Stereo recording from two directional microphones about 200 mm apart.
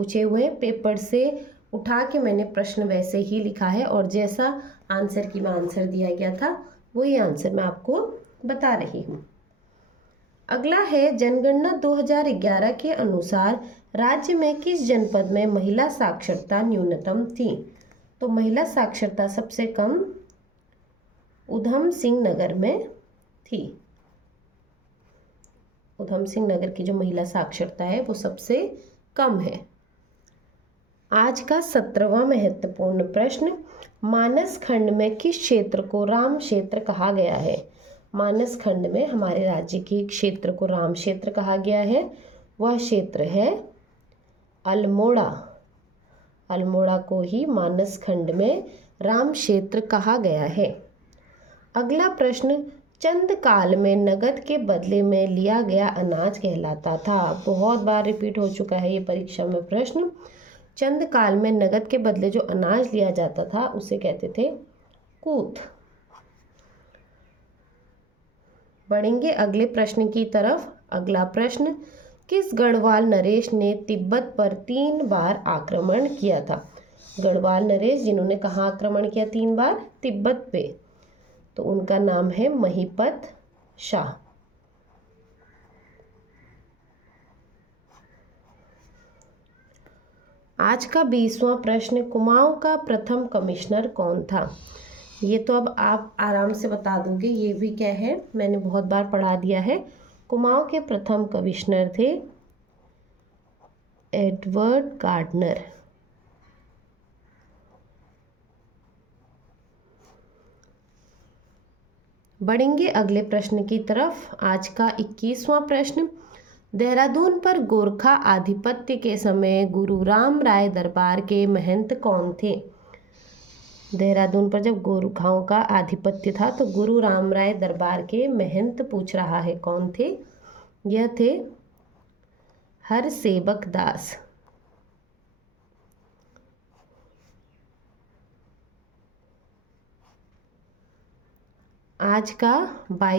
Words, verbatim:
पूछे हुए पेपर से उठा के मैंने प्रश्न वैसे ही लिखा है और जैसा आंसर की में आंसर दिया गया था वही आंसर मैं आपको बता रही हूँ। अगला है जनगणना दो हज़ार ग्यारह के अनुसार राज्य में किस जनपद में महिला साक्षरता न्यूनतम थी? तो महिला साक्षरता सबसे कम उधम सिंह नगर में थी। उधम सिंह नगर की जो महिला साक्षरता है वो सबसे कम है। आज का सत्रहवां महत्वपूर्ण प्रश्न, मानस खंड में किस क्षेत्र को राम क्षेत्र कहा गया है? मानस खंड में हमारे राज्य के क्षेत्र को राम क्षेत्र कहा गया है। वह क्षेत्र है अल्मोड़ा। अल्मोड़ा को ही मानस खंड में राम क्षेत्र कहा गया है। अगला प्रश्न, चंद काल में नगद के बदले में लिया गया अनाज कहलाता था। बहुत बार रिपीट हो चुका है ये परीक्षा में प्रश्न। चंद काल में नगद के बदले जो अनाज लिया जाता था उसे कहते थे कूथ। बढ़ेंगे अगले प्रश्न की तरफ। अगला प्रश्न, किस गढ़वाल नरेश ने तिब्बत पर तीन बार आक्रमण किया था? गढ़वाल नरेश जिन्होंने कहाँ आक्रमण किया तीन बार? तिब्बत पे। तो उनका नाम है महिपत शाह। आज का बीसवां प्रश्न, कुमाऊं का प्रथम कमिश्नर कौन था? ये तो अब आप आराम से बता दोगे, ये भी क्या है मैंने बहुत बार पढ़ा दिया है। कुमाऊं के प्रथम कमिश्नर थे एडवर्ड गार्डनर। बढ़ेंगे अगले प्रश्न की तरफ। आज का इक्कीसवां प्रश्न, देहरादून पर गोरखा आधिपत्य के समय गुरु राम राय दरबार के महंत कौन थे? देहरादून पर जब गोरखाओं का आधिपत्य था तो गुरु राम राय दरबार के महंत पूछ रहा है कौन थे? यह थे हरसेवक दास। आज का बाईस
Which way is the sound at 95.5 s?
40° right (ahead or behind).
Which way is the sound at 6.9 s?
40° right (ahead or behind).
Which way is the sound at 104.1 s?
40° right (ahead or behind).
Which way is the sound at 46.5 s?
30° right (ahead or behind).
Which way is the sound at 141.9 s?
45° right (ahead or behind).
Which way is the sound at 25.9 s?
40° right (ahead or behind).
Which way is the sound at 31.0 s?
40° right (ahead or behind).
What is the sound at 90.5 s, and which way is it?
A woman's voice, 50° right (ahead or behind).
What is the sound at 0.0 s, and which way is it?
Speech, 40° right (ahead or behind).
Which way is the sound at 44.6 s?
30° right (ahead or behind).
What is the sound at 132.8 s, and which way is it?
A woman's voice, 45° right (ahead or behind).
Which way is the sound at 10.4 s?
50° right (ahead or behind).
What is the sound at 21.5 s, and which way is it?
A woman's voice, 40° right (ahead or behind).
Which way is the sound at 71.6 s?
45° right (ahead or behind).